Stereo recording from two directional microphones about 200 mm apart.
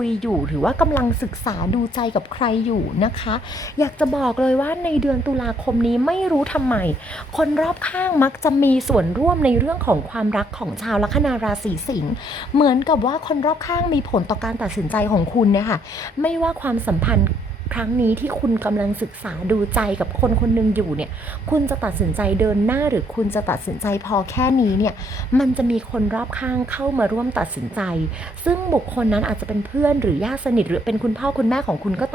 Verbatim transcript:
คุยอยู่หรือว่ากำลังศึกษาดูใจกับใครอยู่นะคะอยากจะบอกเลยว่าในเดือนตุลาคมนี้ไม่รู้ทำไมคนรอบข้างมักจะมีส่วนร่วมในเรื่องของความรักของชาวลัคนาราศีสิงห์เหมือนกับว่าคนรอบข้างมีผลต่อการตัดสินใจของคุณนะคะไม่ว่าความสัมพันธ์ครั้งนี้ที่คุณกำลังศึกษาดูใจกับคนคนหนึ่งอยู่เนี่ยคุณจะตัดสินใจเดินหน้าหรือคุณจะตัดสินใจพอแค่นี้เนี่ยมันจะมีคนรอบข้างเข้ามาร่วมตัดสินใจซึ่งบุคคลนั้นอาจจะเป็นเพื่อนหรือญาติสนิทหรือเป็นคุณพ่อคุณแม่ของคุณก็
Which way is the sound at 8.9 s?
5° right (ahead or behind).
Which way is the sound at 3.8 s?
10° left (ahead or behind).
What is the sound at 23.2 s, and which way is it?
A woman's voice, 10° left (ahead or behind).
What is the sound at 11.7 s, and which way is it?
A woman's voice, 15° left (ahead or behind).